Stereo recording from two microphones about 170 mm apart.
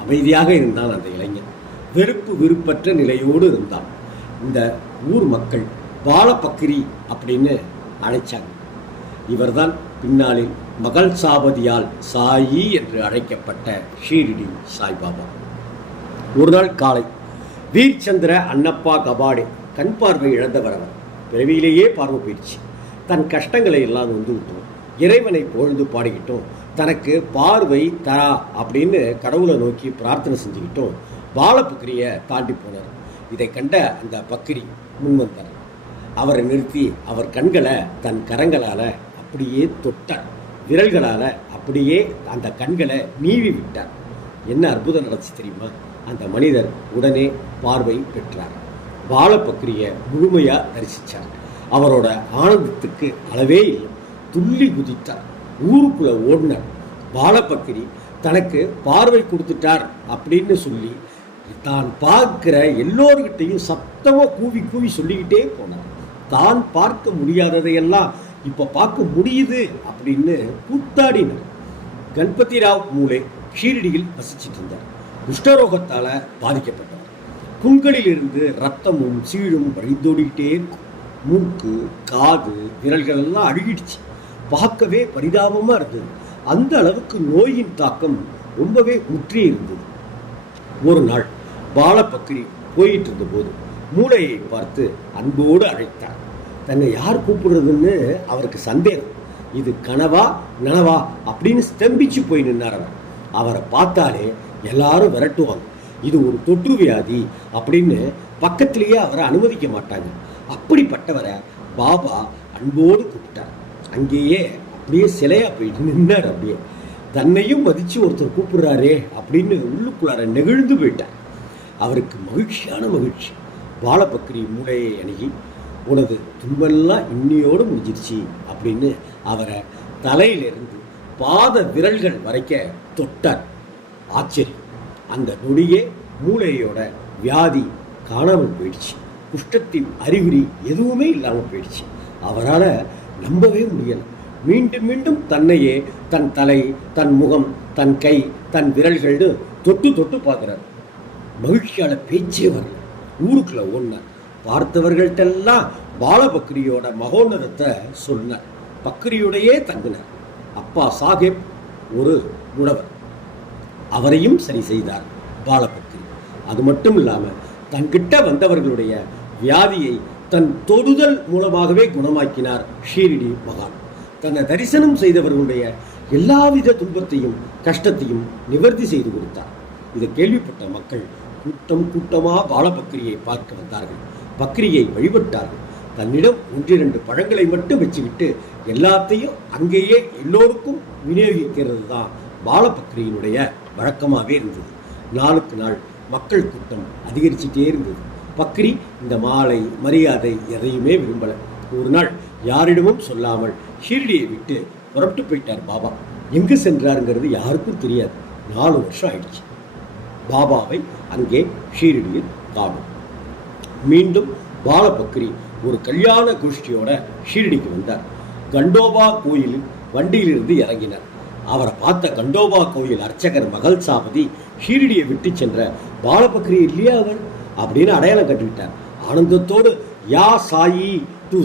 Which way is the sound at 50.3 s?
60° left (ahead or behind).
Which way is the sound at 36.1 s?
55° left (ahead or behind).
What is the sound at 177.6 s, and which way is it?
A man's voice, 65° left (ahead or behind).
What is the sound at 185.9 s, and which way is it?
A man's voice, 65° left (ahead or behind).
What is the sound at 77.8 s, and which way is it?
A man's voice, 60° left (ahead or behind).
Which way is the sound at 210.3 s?
60° left (ahead or behind).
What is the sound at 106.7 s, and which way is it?
A man's voice, 55° left (ahead or behind).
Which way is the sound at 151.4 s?
55° left (ahead or behind).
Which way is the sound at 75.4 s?
60° left (ahead or behind).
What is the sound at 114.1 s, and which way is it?
A man's voice, 65° left (ahead or behind).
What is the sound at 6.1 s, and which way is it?
A man's voice, 65° left (ahead or behind).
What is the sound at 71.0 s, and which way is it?
A man's voice, 60° left (ahead or behind).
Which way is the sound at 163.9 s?
60° left (ahead or behind).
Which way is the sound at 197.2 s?
65° left (ahead or behind).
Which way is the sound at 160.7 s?
65° left (ahead or behind).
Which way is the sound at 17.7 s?
50° left (ahead or behind).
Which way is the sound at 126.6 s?
60° left (ahead or behind).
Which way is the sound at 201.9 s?
60° left (ahead or behind).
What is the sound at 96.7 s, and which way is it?
A man's voice, 55° left (ahead or behind).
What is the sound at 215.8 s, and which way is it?
A man's voice, 60° left (ahead or behind).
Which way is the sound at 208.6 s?
60° left (ahead or behind).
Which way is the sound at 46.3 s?
60° left (ahead or behind).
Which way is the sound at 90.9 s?
60° left (ahead or behind).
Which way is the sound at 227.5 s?
60° left (ahead or behind).